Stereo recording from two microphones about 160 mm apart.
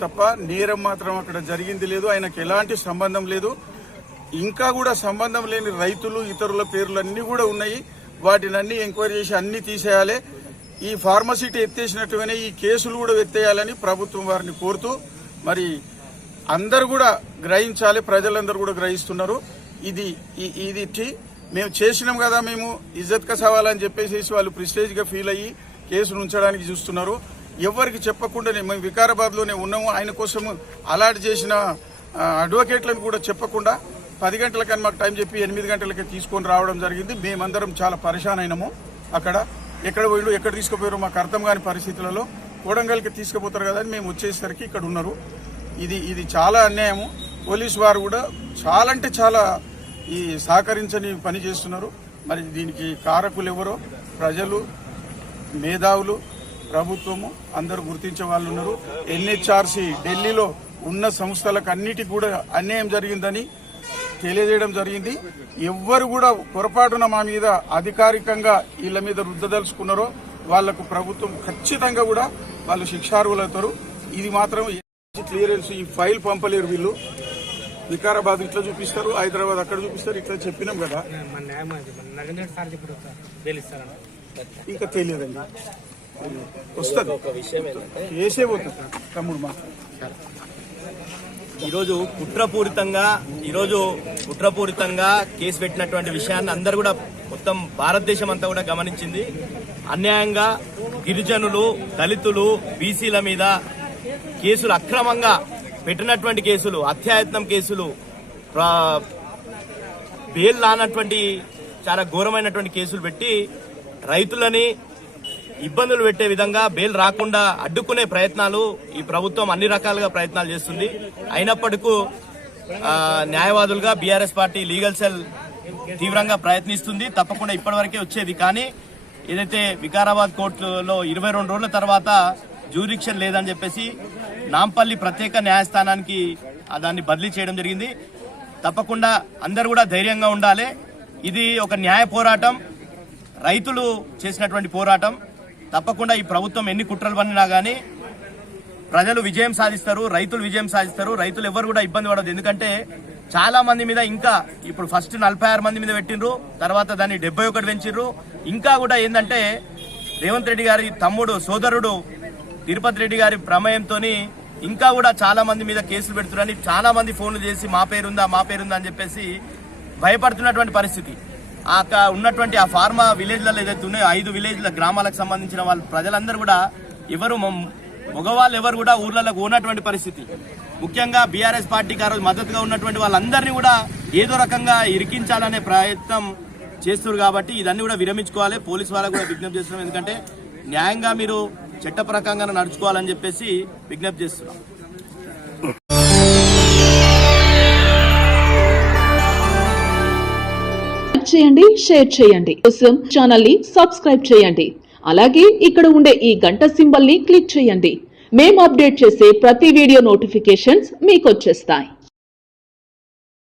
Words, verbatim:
తప్ప నేరం మాత్రం అక్కడ జరిగింది లేదు. ఆయనకు ఎలాంటి సంబంధం లేదు. ఇంకా కూడా సంబంధం లేని రైతులు ఇతరుల పేర్లన్నీ కూడా ఉన్నాయి. వాటిని అన్ని ఎంక్వైరీ చేసి అన్ని తీసేయాలి. ఈ ఫార్మసిటీ ఎత్తేసినట్టుగానే ఈ కేసులు కూడా ఎత్తేయాలని ప్రభుత్వం వారిని కోరుతూ, మరి అందరూ కూడా గ్రహించాలి, ప్రజలందరూ కూడా గ్రహిస్తున్నారు. ఇది ఇది మేము చేసినాం కదా, మేము ఇజ్జత్ కా సవాల్ అని చెప్పేసి వాళ్ళు ప్రిస్టేజ్ గా ఫీల్ అయ్యి కేసును ఉంచడానికి చూస్తున్నారు. ఎవరికి చెప్పకుండానే మేము వికారాబాద్ లోనే ఉన్నాము, ఆయన కోసం అలాట్ చేసిన అడ్వకేట్లను కూడా చెప్పకుండా పది గంటలకని మాకు టైం చెప్పి ఎనిమిది గంటలకే తీసుకొని రావడం జరిగింది. మేమందరం చాలా పరేషాన్ అయినాము. అక్కడ ఎక్కడ పోయిండు, ఎక్కడ తీసుకుపోయారో మాకు అర్థం కాని పరిస్థితులలో కోడంగల్కి తీసుకుపోతారు కదా అని మేము వచ్చేసరికి ఇక్కడ ఉన్నారు. ఇది ఇది చాలా అన్యాయము. పోలీసు వారు కూడా చాలా అంటే చాలా ఈ సహకరించని పని చేస్తున్నారు. మరి దీనికి కారకులు ఎవరో ప్రజలు, మేధావులు, ప్రభుత్వము అందరూ గుర్తించే వాళ్ళు ఉన్నారు. ఎన్హెచ్ఆర్సీ ఢిల్లీలో ఉన్న సంస్థలకు అన్నిటికీ కూడా అన్యాయం జరిగిందని తెలియజేయడం జరిగింది. ఎవ్వరు కూడా పొరపాటున మా మీద అధికారికంగా వీళ్ళ మీద రుద్దదలుచుకున్నారో వాళ్లకు ప్రభుత్వం ఖచ్చితంగా కూడా వాళ్ళు శిక్షార్హులవుతారు. ఇది మాత్రం క్లియరెన్స్ ఈ ఫైల్ పంపలేరు వీళ్ళు. వికారాబాద్ ఇట్లా చూపిస్తారు, హైదరాబాద్ అక్కడ చూపిస్తారు. ఇట్లా చెప్పినాం కదా, ఇంకా తెలియదండి. వస్తుంది కేసే పోతుంది తమ్ముడు మా ఈరోజు కుట్రపూరితంగా ఈరోజు కుట్రపూరితంగా కేసు పెట్టినటువంటి విషయాన్ని అందరూ కూడా మొత్తం భారతదేశం అంతా కూడా గమనించింది. అన్యాయంగా గిరిజనులు, దళితులు, బీసీల మీద కేసులు అక్రమంగా పెట్టినటువంటి కేసులు, హత్యాయత్నం కేసులు, బెయిల్ రానటువంటి చాలా ఘోరమైనటువంటి కేసులు పెట్టి రైతులని ఇబ్బందులు పెట్టే విధంగా బెయిల్ రాకుండా అడ్డుకునే ప్రయత్నాలు ఈ ప్రభుత్వం అన్ని రకాలుగా ప్రయత్నాలు చేస్తుంది. అయినప్పటికీ న్యాయవాదులుగా బీఆర్ఎస్ పార్టీ లీగల్ సెల్ తీవ్రంగా ప్రయత్నిస్తుంది. తప్పకుండా ఇప్పటివరకే వచ్చేది. కానీ ఏదైతే వికారాబాద్ కోర్టులో ఇరవై రెండు రోజుల తర్వాత జ్యూరిడిక్షన్ లేదని చెప్పేసి నాంపల్లి ప్రత్యేక న్యాయస్థానానికి దాన్ని బదిలీ చేయడం జరిగింది. తప్పకుండా అందరూ కూడా ధైర్యంగా ఉండాలి. ఇది ఒక న్యాయ పోరాటం, రైతులు చేసినటువంటి పోరాటం. తప్పకుండా ఈ ప్రభుత్వం ఎన్ని కుట్రలు పన్నినా గానీ ప్రజలు విజయం సాధిస్తారు, రైతులు విజయం సాధిస్తారు. రైతులు ఎవరు కూడా ఇబ్బంది పడదు. ఎందుకంటే చాలా మంది మీద ఇంకా ఇప్పుడు ఫస్ట్ నలభై ఆరు మంది మీద పెట్టిండ్రు, తర్వాత దాన్ని డెబ్బై ఒకటి పెంచిర్రు. ఇంకా కూడా ఏంటంటే రేవంత్ రెడ్డి గారి తమ్ముడు సోదరుడు తిరుపతి రెడ్డి గారి ప్రమేయంతో ఇంకా కూడా చాలా మంది మీద కేసులు పెడుతున్నారని చాలా మంది ఫోన్లు చేసి మా పేరుందా మా పేరుందా అని చెప్పేసి భయపడుతున్నటువంటి పరిస్థితి. ఆ ఉన్నటువంటి ఆ ఫార్మా విలేజ్లలో ఏదైతే ఉన్నాయో ఐదు విలేజ్ల గ్రామాలకు సంబంధించిన వాళ్ళు ప్రజలందరూ కూడా ఎవరు మగవాళ్ళు ఎవరు కూడా ఊర్లలో ఉన్నటువంటి పరిస్థితి. ముఖ్యంగా బీఆర్ఎస్ పార్టీకి ఆ రోజు మద్దతుగా ఉన్నటువంటి వాళ్ళందరినీ కూడా ఏదో రకంగా ఇరికించాలనే ప్రయత్నం చేస్తున్నారు. కాబట్టి ఇదన్నీ కూడా విరమించుకోవాలి. పోలీసు వాళ్ళకు కూడా విజ్ఞప్తి చేస్తున్నాం. ఎందుకంటే న్యాయంగా మీరు చట్ట ప్రకారంగా నడుచుకోవాలని చెప్పేసి విజ్ఞప్తి చేస్తున్నాం. చేయండి, షేర్ చేయండి, కోసం ఛానల్ ని సబ్స్క్రైబ్ చేయండి. అలాగే ఇక్కడ ఉండే ఈ గంట సింబల్ ని క్లిక్ చేయండి. మేము అప్డేట్ చేసే ప్రతి వీడియో నోటిఫికేషన్స్ మీకు వచ్చేస్తాయి.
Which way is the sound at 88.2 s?
10° right (ahead or behind).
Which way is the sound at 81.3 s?
85° right.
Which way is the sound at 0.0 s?
10° right (ahead or behind).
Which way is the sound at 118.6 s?
Centre (ahead or behind).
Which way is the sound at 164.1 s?
35° left (ahead or behind).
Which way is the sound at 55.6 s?
10° right (ahead or behind).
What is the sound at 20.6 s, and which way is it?
A man's voice, 5° right (ahead or behind).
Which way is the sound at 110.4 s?
10° right (ahead or behind).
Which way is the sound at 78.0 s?
10° right (ahead or behind).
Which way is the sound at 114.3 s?
10° right (ahead or behind).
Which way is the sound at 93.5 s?
Centre (ahead or behind).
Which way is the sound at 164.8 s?
Centre (ahead or behind).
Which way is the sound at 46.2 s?
Centre (ahead or behind).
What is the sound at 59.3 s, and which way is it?
A man's voice, 5° right (ahead or behind).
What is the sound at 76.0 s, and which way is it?
A man's voice, 10° right (ahead or behind).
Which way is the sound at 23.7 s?
10° right (ahead or behind).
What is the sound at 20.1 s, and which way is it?
Speech, 45° right (ahead or behind).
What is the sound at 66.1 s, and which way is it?
A man's voice, 5° right (ahead or behind).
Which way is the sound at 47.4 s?
5° right (ahead or behind).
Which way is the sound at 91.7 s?
Centre (ahead or behind).